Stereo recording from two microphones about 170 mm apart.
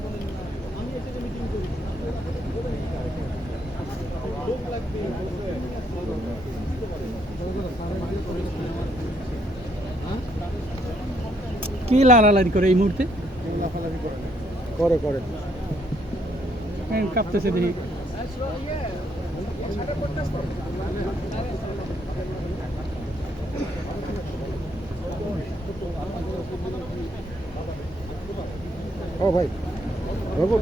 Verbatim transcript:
কি লালালারি করে এই মুহূর্তে? করে করে কাঁপতেছে দেখি। ও ভাই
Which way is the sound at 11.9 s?
40° right (ahead or behind).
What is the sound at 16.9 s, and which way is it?
Speech, 60° right (ahead or behind).